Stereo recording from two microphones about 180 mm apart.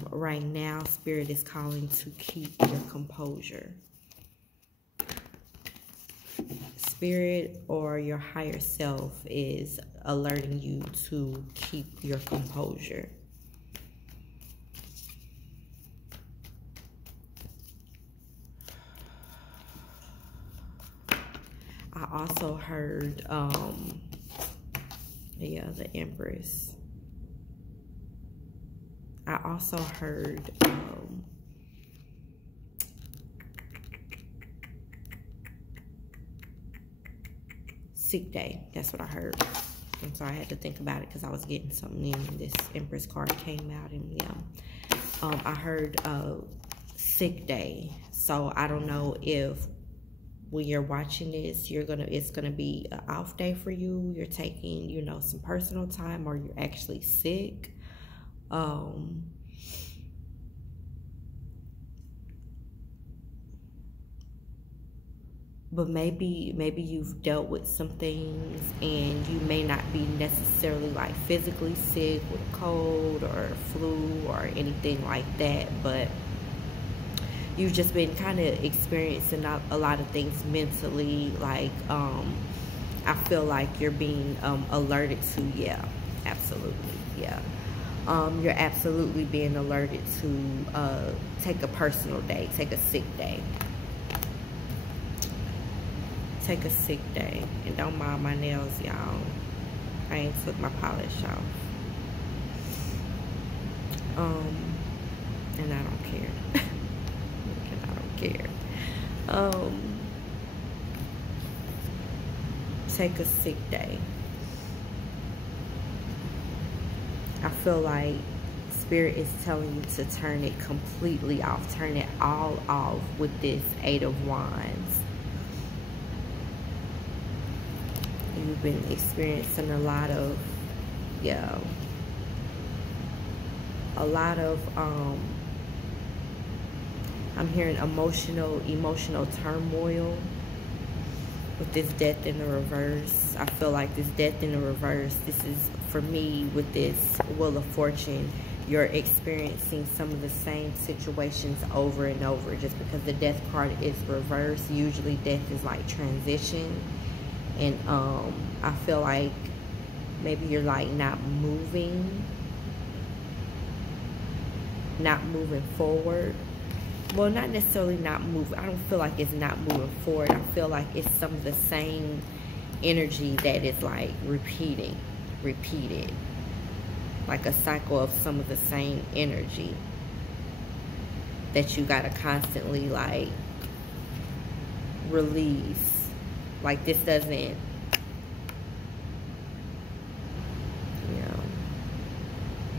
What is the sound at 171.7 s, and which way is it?
A woman's voice, 10° right (ahead or behind).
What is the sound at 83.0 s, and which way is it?
Speech, 15° right (ahead or behind).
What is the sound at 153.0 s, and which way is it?
Speech, 20° right (ahead or behind).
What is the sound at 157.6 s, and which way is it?
A woman's voice, 15° right (ahead or behind).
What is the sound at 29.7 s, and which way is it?
Speech, centre (ahead or behind).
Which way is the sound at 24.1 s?
25° left (ahead or behind).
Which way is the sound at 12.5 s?
10° right (ahead or behind).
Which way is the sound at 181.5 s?
10° right (ahead or behind).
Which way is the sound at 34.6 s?
15° right (ahead or behind).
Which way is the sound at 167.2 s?
10° right (ahead or behind).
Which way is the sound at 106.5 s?
10° right (ahead or behind).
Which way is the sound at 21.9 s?
10° right (ahead or behind).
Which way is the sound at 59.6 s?
15° right (ahead or behind).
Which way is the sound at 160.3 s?
20° right (ahead or behind).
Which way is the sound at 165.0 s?
20° right (ahead or behind).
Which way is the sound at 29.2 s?
10° right (ahead or behind).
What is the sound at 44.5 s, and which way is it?
A woman's voice, 10° right (ahead or behind).